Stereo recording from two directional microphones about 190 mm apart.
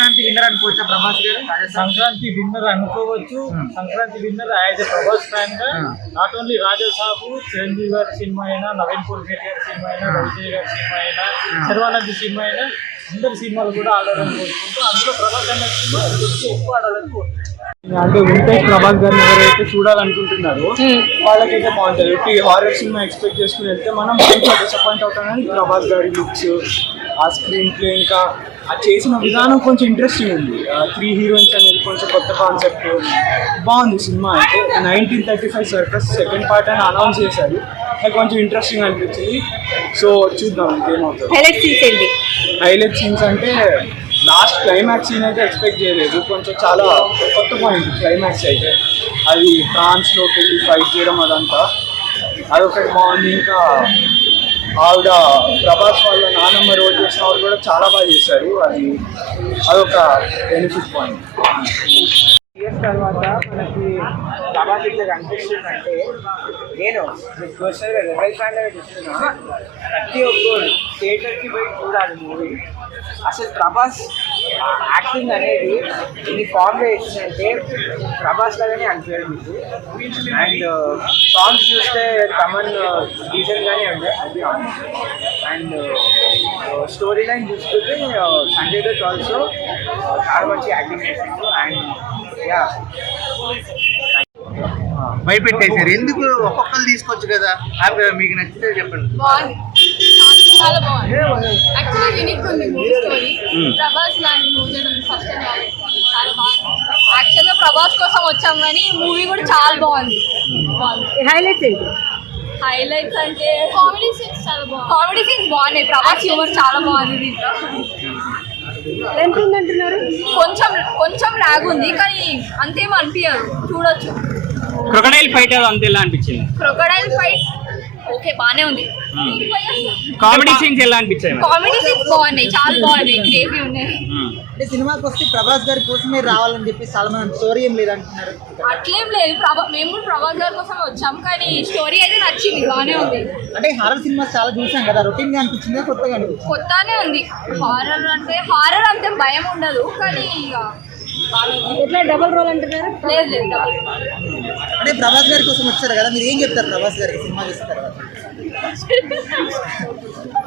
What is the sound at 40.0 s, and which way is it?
Speech, 5° left (ahead or behind).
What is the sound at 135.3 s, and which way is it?
Speech, 40° right (ahead or behind).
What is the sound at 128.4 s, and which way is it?
A woman's voice, 10° left (ahead or behind).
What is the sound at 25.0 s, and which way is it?
Speech, 15° left (ahead or behind).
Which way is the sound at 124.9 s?
50° left (ahead or behind).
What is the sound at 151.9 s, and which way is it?
A man's voice, 30° right (ahead or behind).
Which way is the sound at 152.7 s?
20° right (ahead or behind).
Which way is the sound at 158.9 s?
5° left (ahead or behind).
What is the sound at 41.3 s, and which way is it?
A woman's voice, 5° right (ahead or behind).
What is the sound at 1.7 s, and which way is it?
A man's voice, 15° left (ahead or behind).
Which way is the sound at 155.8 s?
20° right (ahead or behind).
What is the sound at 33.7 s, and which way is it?
A woman's voice, 5° left (ahead or behind).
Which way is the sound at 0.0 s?
50° left (ahead or behind).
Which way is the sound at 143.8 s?
30° right (ahead or behind).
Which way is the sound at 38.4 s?
10° left (ahead or behind).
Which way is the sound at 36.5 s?
5° left (ahead or behind).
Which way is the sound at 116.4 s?
15° left (ahead or behind).